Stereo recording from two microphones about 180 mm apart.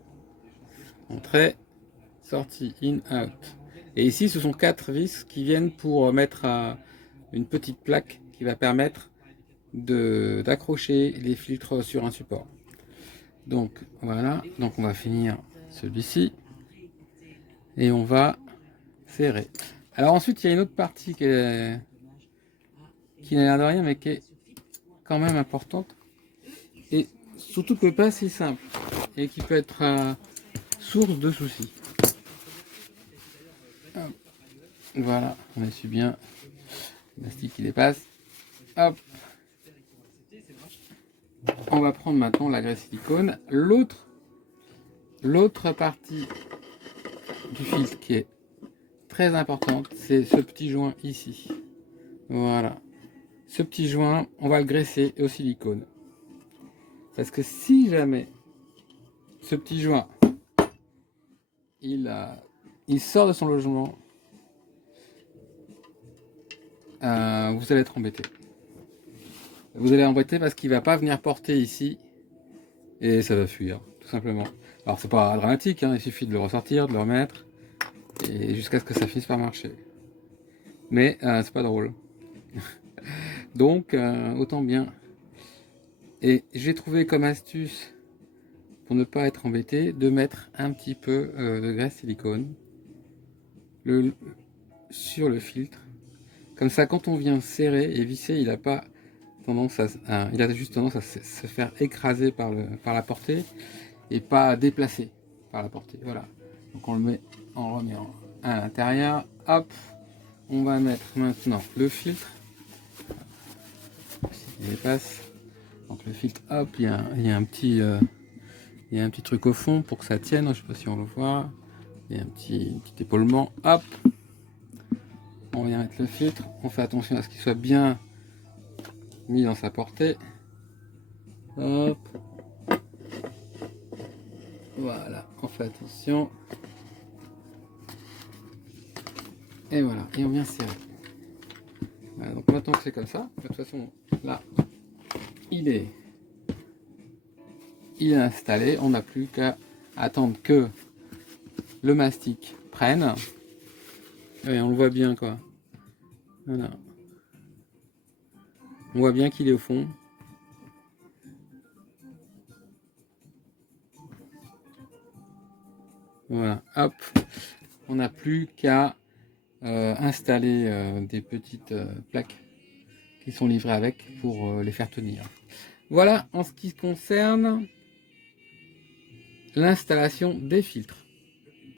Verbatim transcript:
Entrée, sortie, in, out. Et ici, ce sont quatre vis qui viennent pour mettre à une petite plaque qui va permettre d'accrocher les filtres sur un support. Donc voilà, donc on va finir celui-ci et on va serrer. Alors ensuite, il y a une autre partie qui est, qui n'a l'air de rien, mais qui est quand même importante et surtout que pas si simple et qui peut être euh, source de soucis. Hop. Voilà, on essuie bien le plastique qui dépasse. Hop. On va prendre maintenant la graisse silicone. L'autre l'autre partie du filtre qui est très importante, c'est ce petit joint ici. Voilà. Ce petit joint, on va le graisser au silicone. Parce que si jamais ce petit joint il, a, il sort de son logement, euh, vous allez être embêté. Vous allez embêter parce qu'il va pas venir porter ici et ça va fuir tout simplement. Alors c'est pas dramatique, hein, il suffit de le ressortir, de le remettre et jusqu'à ce que ça finisse par marcher. Mais euh, c'est pas drôle. Donc euh, autant bien. Et j'ai trouvé comme astuce pour ne pas être embêté de mettre un petit peu euh, de graisse silicone le, sur le filtre. Comme ça, quand on vient serrer et visser, il a pas tendance à, à, il a juste tendance à se, se faire écraser par, le, par la portée et pas déplacer par la portée. Voilà. Donc on le met, on le remet en, à l'intérieur. Hop, on va mettre maintenant le filtre. Il dépasse. Donc le filtre, hop, il y a, il y a un petit, euh, il y a un petit truc au fond pour que ça tienne. Je sais pas si on le voit. Il y a un petit, petit épaulement. Hop, on vient mettre le filtre. On fait attention à ce qu'il soit bien mis dans sa portée. Hop. Voilà, on fait attention. Et voilà, et on vient serrer. Voilà, donc maintenant que c'est comme ça, de toute façon, là, il est, il est installé. On n'a plus qu'à attendre que le mastic prenne. Et on le voit bien, quoi. Voilà. On voit bien qu'il est au fond. Voilà, hop. On n'a plus qu'à euh, installer euh, des petites euh, plaques qui sont livrées avec pour euh, les faire tenir. Voilà en ce qui concerne l'installation des filtres.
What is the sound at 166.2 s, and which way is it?
Speech, 55° left (ahead or behind).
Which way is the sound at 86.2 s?
60° left (ahead or behind).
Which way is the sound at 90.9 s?
60° left (ahead or behind).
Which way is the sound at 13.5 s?
55° left (ahead or behind).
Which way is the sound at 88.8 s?
55° left (ahead or behind).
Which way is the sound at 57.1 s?
55° left (ahead or behind).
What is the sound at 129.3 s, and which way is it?
Speech, 60° left (ahead or behind).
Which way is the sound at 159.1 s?
50° left (ahead or behind).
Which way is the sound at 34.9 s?
55° left (ahead or behind).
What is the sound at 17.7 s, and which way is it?
Speech, 55° left (ahead or behind).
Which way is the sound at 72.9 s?
55° left (ahead or behind).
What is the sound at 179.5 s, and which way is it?
Speech, 55° left (ahead or behind).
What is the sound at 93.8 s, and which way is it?
Speech, 60° left (ahead or behind).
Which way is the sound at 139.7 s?
55° left (ahead or behind).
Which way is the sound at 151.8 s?
55° left (ahead or behind).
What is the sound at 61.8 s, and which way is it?
Speech, 55° left (ahead or behind).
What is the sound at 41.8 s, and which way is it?
Speech, 50° left (ahead or behind).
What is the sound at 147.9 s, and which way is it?
Speech, 55° left (ahead or behind).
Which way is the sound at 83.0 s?
55° left (ahead or behind).